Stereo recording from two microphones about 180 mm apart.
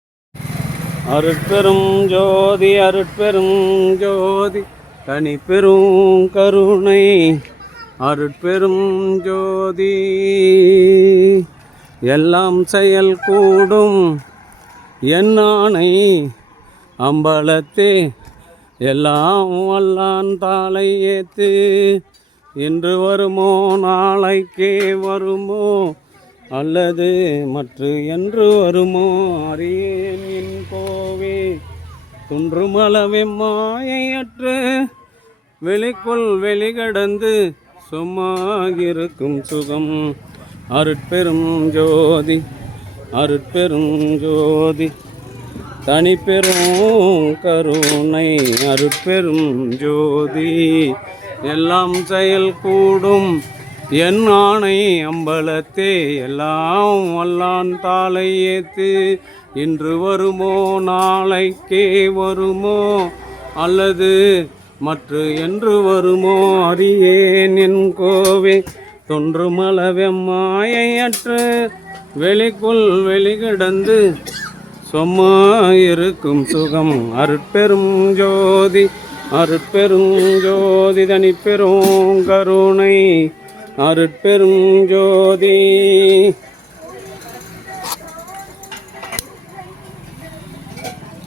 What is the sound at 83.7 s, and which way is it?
Mantra, 20° right (ahead or behind).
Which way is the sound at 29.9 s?
45° left (ahead or behind).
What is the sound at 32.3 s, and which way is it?
Speech, 65° left (ahead or behind).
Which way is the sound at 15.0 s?
20° right (ahead or behind).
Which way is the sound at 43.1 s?
35° right (ahead or behind).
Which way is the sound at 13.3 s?
15° right (ahead or behind).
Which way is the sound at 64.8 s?
Centre (ahead or behind).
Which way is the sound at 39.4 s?
25° right (ahead or behind).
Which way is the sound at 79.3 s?
5° right (ahead or behind).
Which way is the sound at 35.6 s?
5° left (ahead or behind).